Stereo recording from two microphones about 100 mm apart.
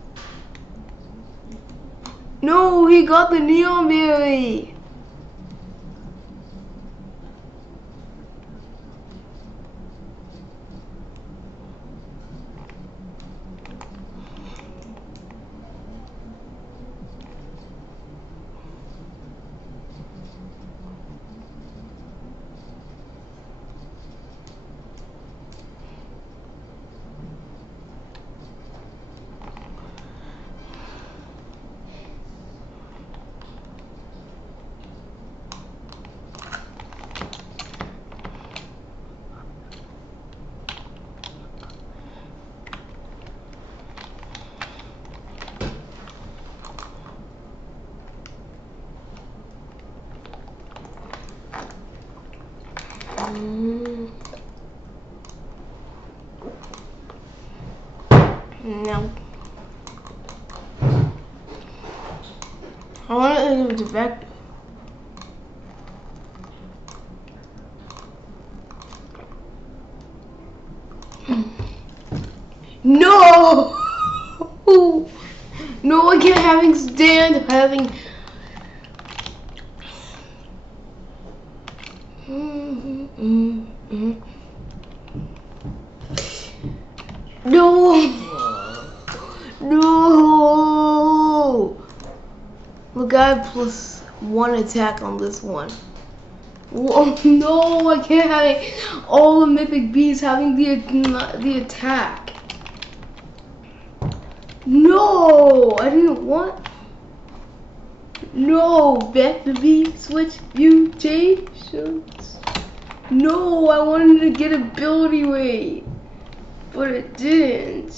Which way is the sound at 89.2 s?
Centre (ahead or behind).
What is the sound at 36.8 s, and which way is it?
Typing, 10° right (ahead or behind).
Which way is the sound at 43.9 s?
5° right (ahead or behind).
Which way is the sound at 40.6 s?
10° right (ahead or behind).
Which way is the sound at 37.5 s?
5° left (ahead or behind).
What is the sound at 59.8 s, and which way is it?
Clip-clop, 25° right (ahead or behind).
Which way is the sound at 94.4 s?
Centre (ahead or behind).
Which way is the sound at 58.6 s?
5° left (ahead or behind).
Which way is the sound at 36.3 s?
25° right (ahead or behind).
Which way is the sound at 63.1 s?
Centre (ahead or behind).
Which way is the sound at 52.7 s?
15° left (ahead or behind).